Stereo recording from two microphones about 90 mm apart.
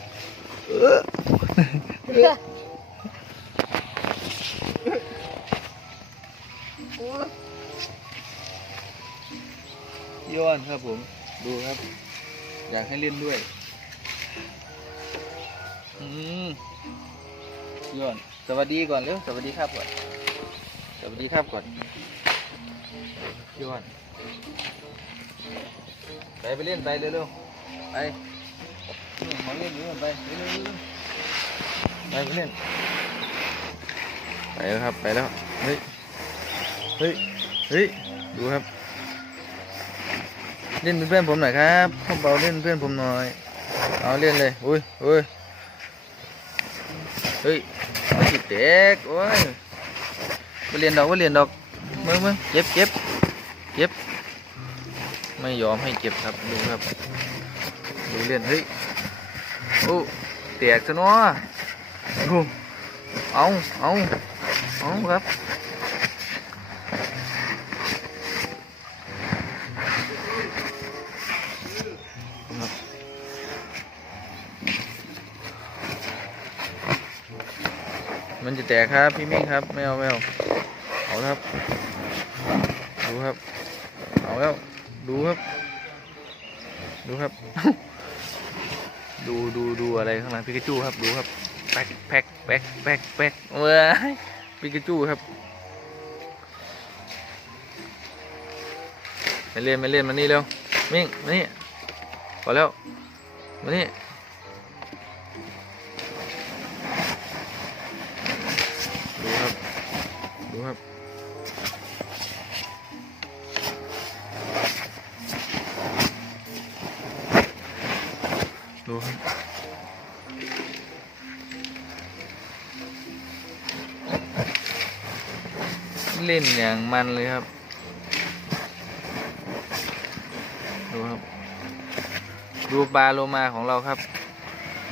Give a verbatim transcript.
ย้อนครับผมดูครับอยากให้เล่นด้วยอืมย้อนสวัสดีก่อนเร็วสวัสดีครับก่อนสวัสดีครับก่อนย้อนไปไปเล่นไปเร็วๆไปมาเล่นเร็วไปเร็วไปไปเล่นไปแล้วครับไปแล้วเฮ้ยเฮ้ยเฮ้ยดูครับเล่นเป็นเพื่อนผมหน่อยครับพ่อเบาเล่นเพื่อนผมหน่อยเอาเล่นเลยอุ้ยอุ้ยเฮ้ยไม่ติดเด็กโอ้ยไปเรียนดอกไปเรียนดอกมึงมึงเก็บเก็บเก็บไม่ยอมให้เก็บครับดูครับดูเล่นเฮ้ยโอ้แตกซะเนาะดูเอาเอาเอาครับมันจะแตกครับพี่มิ่งครับไม่เอาไม่เอาเอาครับดูครับเอาแล้วดูครับดูครับดูดูดูอะไรข้างหลังปิกาจูครับดูครับแป๊กแป๊กแป๊กแป๊กแป๊กเว้ยปิกาจูครับมาเล่นมาเล่นมานี่เร็วมิ่งมานี่พอแล้วมานี่ดูครับดูครับดูครับเล่นอย่างมันเลยครับดูครับดูปลาโลมาของเราครับ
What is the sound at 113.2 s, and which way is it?
Music, 70° right (ahead or behind).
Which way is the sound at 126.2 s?
5° right (ahead or behind).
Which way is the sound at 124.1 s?
50° right (ahead or behind).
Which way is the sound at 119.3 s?
40° right (ahead or behind).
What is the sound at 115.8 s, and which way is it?
Vehicle, 35° right (ahead or behind).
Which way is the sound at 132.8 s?
10° right (ahead or behind).